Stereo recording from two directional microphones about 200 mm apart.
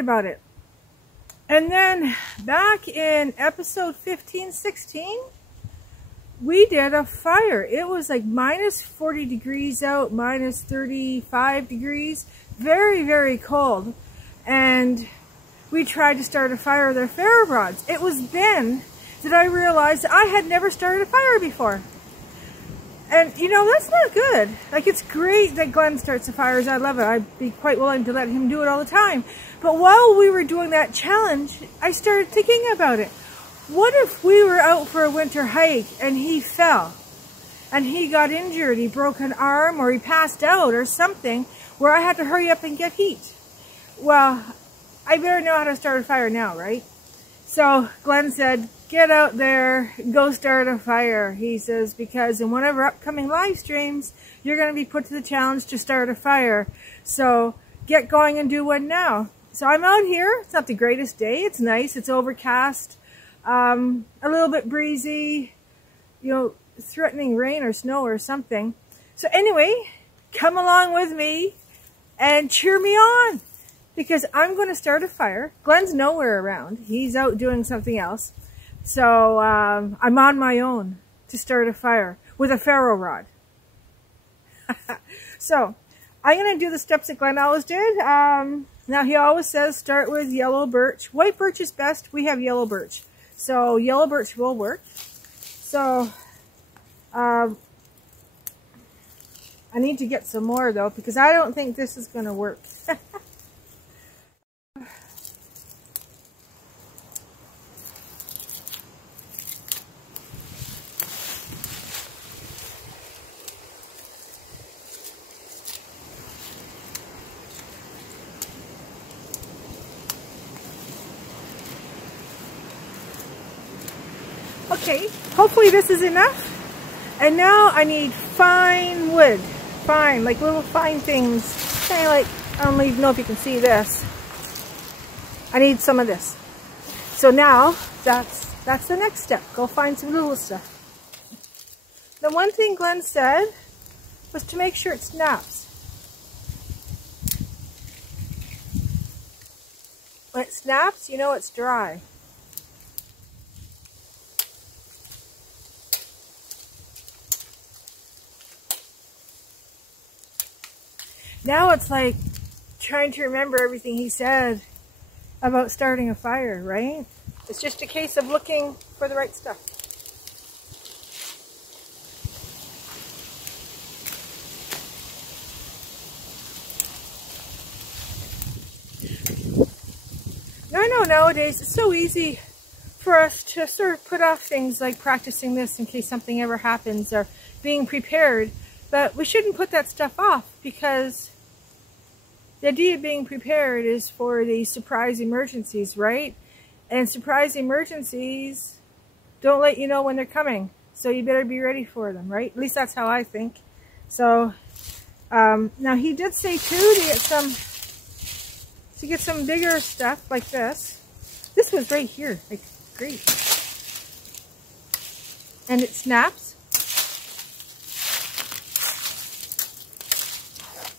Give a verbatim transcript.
about it. And then back in episode fifteen, sixteen, we did a fire. It was like minus forty degrees out, minus thirty-five degrees. Very, very cold. And we tried to start a fire with our ferro rods. It was then that I realized I had never started a fire before. And, you know, that's not good. Like, it's great that Glenn starts the fires. I love it. I'd be quite willing to let him do it all the time. But while we were doing that challenge, I started thinking about it. What if we were out for a winter hike and he fell? And he got injured, he broke an arm, or he passed out or something, where I had to hurry up and get heat. Well, I better know how to start a fire now, right? So Glenn said, get out there, go start a fire, he says, because in one of our upcoming live streams, you're going to be put to the challenge to start a fire. So get going and do one now. So I'm out here. It's not the greatest day. It's nice. It's overcast, um, a little bit breezy, you know, threatening rain or snow or something. So anyway, come along with me and cheer me on, because I'm going to start a fire. Glenn's nowhere around. He's out doing something else. So um, I'm on my own to start a fire with a ferro rod. So I'm going to do the steps that Glenn always did. Um, now he always says start with yellow birch. White birch is best. We have yellow birch. So yellow birch will work. So um, I need to get some more though, because I don't think this is going to work. Okay, hopefully this is enough. And now I need fine wood. Fine, like little fine things. Kind of like, I don't even know if you can see this. I need some of this. So now, that's that's the next step. Go find some little stuff. The one thing Glenn said was to make sure it snaps. When it snaps, you know it's dry. Now it's like trying to remember everything he said about starting a fire, right? It's just a case of looking for the right stuff. I know nowadays it's so easy for us to sort of put off things like practicing this in case something ever happens, or being prepared. But we shouldn't put that stuff off, because the idea of being prepared is for the surprise emergencies, right? And surprise emergencies don't let you know when they're coming. So you better be ready for them, right? At least that's how I think. So um, now he did say too to get some to get some bigger stuff like this. This was right here, like great. And it snaps.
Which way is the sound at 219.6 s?
15° left (ahead or behind).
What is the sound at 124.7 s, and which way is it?
Speech, 15° left (ahead or behind).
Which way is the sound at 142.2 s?
15° left (ahead or behind).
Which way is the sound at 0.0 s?
10° left (ahead or behind).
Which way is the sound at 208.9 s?
10° left (ahead or behind).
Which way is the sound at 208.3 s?
30° right (ahead or behind).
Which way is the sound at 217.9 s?
Centre (ahead or behind).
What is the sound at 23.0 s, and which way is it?
Speech, 10° left (ahead or behind).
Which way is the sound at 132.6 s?
10° left (ahead or behind).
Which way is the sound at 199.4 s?
10° left (ahead or behind).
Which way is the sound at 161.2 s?
10° left (ahead or behind).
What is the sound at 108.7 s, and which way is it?
Scissors, 5° left (ahead or behind).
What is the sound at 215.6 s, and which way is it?
Speech, 5° left (ahead or behind).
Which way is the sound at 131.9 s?
15° left (ahead or behind).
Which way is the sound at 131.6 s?
Centre (ahead or behind).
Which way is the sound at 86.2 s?
10° left (ahead or behind).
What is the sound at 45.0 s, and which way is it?
Speech, 10° left (ahead or behind).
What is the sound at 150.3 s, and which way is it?
Speech, 15° left (ahead or behind).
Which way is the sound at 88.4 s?
10° left (ahead or behind).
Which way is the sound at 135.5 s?
15° left (ahead or behind).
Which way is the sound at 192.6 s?
10° left (ahead or behind).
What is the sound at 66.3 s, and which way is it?
A woman's voice, 10° left (ahead or behind).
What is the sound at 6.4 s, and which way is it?
Speech, 10° left (ahead or behind).